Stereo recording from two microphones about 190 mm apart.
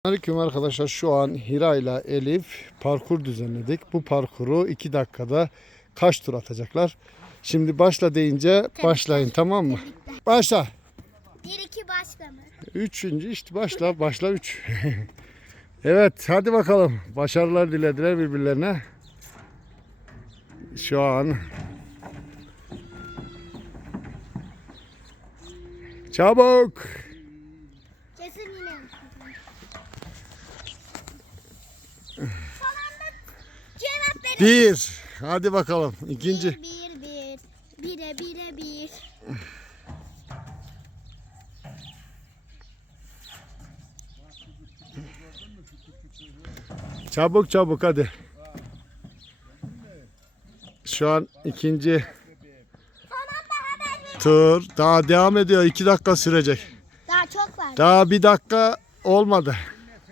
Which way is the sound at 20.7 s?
10° left (ahead or behind).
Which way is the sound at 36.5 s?
70° left (ahead or behind).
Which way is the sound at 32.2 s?
10° left (ahead or behind).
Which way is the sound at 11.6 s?
40° left (ahead or behind).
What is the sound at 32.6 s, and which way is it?
Music, 25° left (ahead or behind).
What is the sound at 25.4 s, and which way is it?
Bird, 5° left (ahead or behind).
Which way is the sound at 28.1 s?
65° left (ahead or behind).